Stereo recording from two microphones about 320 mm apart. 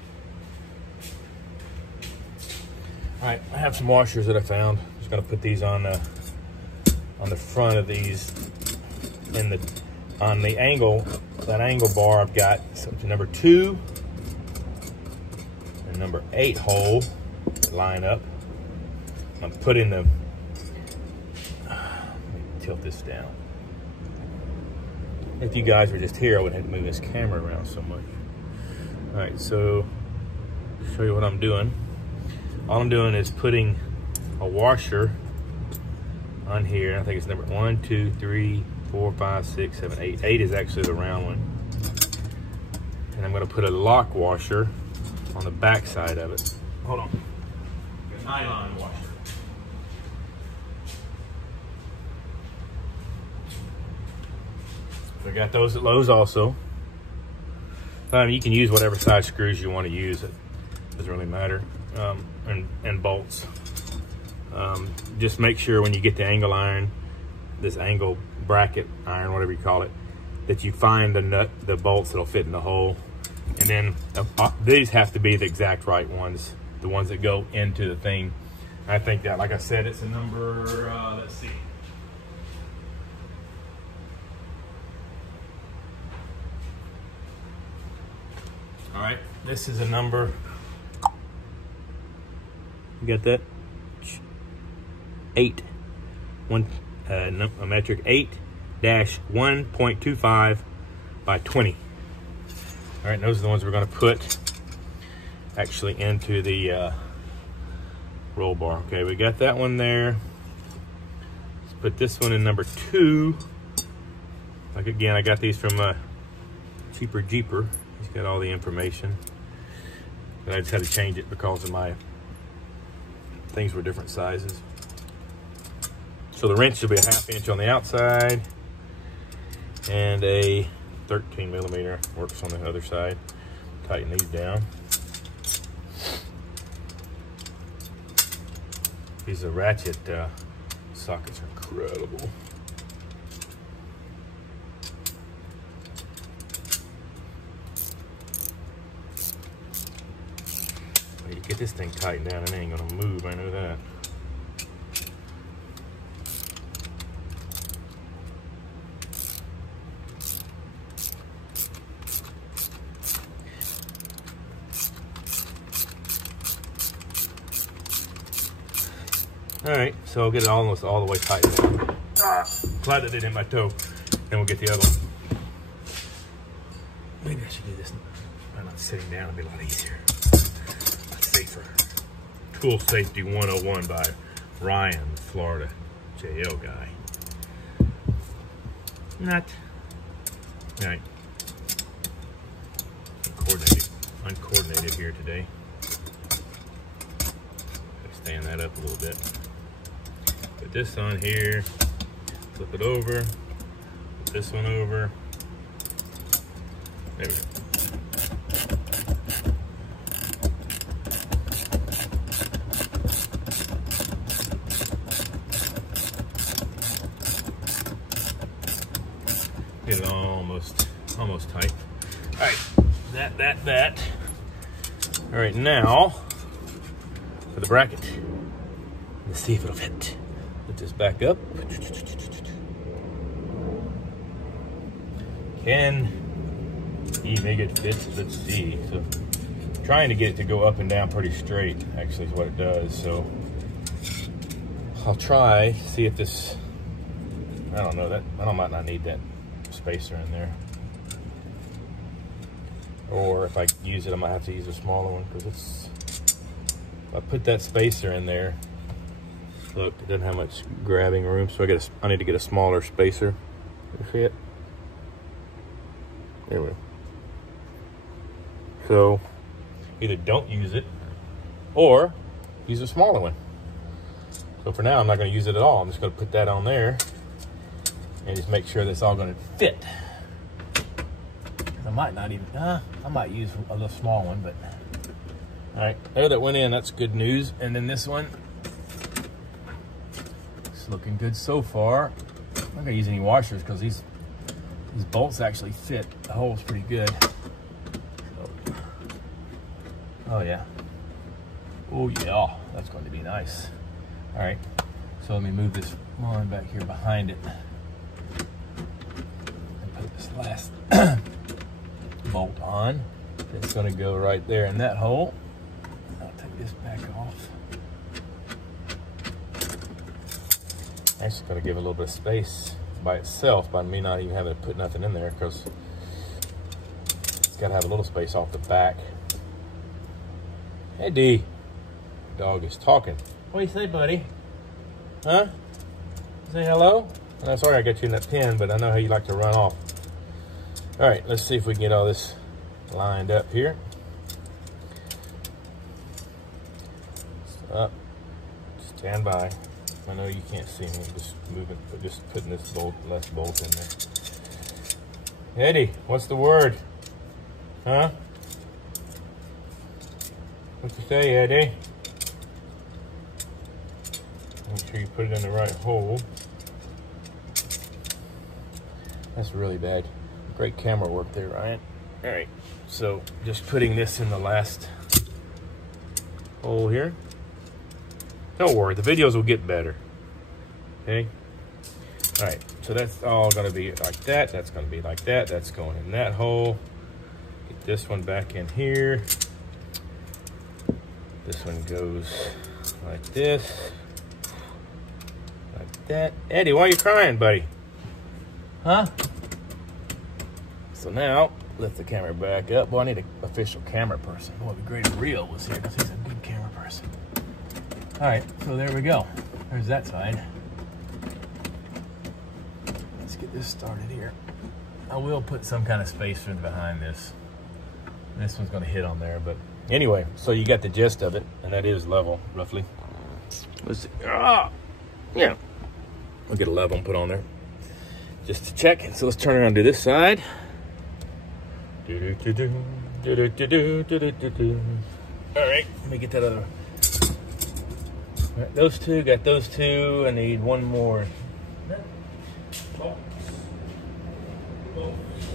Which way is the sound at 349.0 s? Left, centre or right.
Centre.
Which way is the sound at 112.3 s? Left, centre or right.
Centre.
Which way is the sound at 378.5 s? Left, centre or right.
Centre.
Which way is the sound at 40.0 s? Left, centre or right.
Centre.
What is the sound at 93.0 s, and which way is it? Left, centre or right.
Speech, centre.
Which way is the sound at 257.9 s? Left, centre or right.
Centre.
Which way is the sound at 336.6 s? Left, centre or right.
Centre.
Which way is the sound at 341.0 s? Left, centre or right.
Centre.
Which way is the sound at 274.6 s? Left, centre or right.
Centre.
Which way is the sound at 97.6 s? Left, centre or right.
Centre.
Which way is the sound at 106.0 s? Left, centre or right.
Centre.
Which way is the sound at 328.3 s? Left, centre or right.
Centre.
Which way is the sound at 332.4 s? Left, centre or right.
Centre.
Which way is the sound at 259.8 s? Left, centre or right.
Centre.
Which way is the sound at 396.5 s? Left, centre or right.
Centre.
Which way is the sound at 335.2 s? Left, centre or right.
Centre.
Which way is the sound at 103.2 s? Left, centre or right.
Centre.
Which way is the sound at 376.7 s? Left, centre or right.
Centre.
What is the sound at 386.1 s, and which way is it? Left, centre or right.
Speech, centre.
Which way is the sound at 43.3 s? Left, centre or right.
Centre.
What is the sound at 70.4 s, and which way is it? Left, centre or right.
Speech, centre.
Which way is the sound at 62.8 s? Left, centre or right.
Centre.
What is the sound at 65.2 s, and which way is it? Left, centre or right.
Speech, centre.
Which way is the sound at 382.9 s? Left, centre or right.
Centre.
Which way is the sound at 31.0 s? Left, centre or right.
Centre.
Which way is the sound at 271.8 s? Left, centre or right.
Centre.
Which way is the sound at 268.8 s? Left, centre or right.
Centre.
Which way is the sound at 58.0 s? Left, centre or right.
Centre.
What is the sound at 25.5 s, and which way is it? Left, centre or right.
Speech, centre.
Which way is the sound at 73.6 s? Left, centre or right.
Centre.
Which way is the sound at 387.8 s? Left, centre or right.
Centre.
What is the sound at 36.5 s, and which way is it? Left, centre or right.
Speech, centre.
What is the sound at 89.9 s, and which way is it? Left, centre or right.
Speech, centre.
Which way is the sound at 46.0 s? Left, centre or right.
Centre.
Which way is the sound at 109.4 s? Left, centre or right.
Centre.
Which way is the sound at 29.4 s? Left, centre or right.
Centre.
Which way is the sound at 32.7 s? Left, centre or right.
Centre.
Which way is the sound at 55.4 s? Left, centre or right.
Centre.